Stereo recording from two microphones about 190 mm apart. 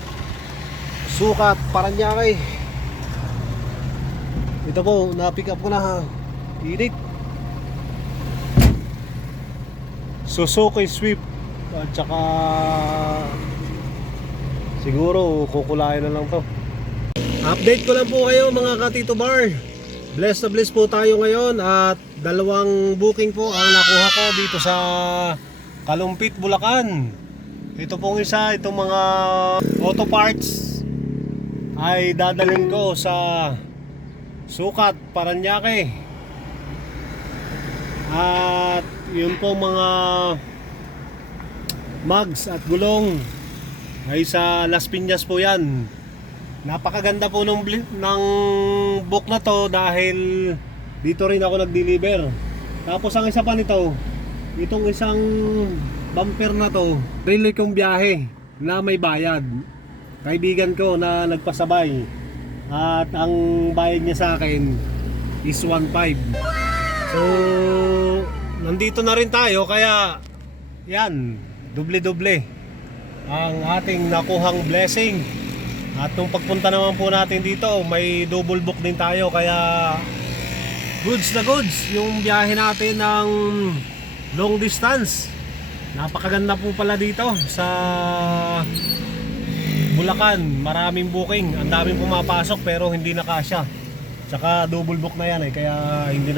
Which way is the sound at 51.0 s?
50° right (ahead or behind).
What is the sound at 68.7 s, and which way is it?
Speech, 40° right (ahead or behind).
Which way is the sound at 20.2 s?
10° right (ahead or behind).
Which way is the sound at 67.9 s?
55° right (ahead or behind).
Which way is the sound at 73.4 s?
50° right (ahead or behind).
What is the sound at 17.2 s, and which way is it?
Vehicle, 50° right (ahead or behind).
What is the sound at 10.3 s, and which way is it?
Speech, 10° left (ahead or behind).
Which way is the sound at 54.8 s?
50° right (ahead or behind).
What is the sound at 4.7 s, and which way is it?
Speech, 25° left (ahead or behind).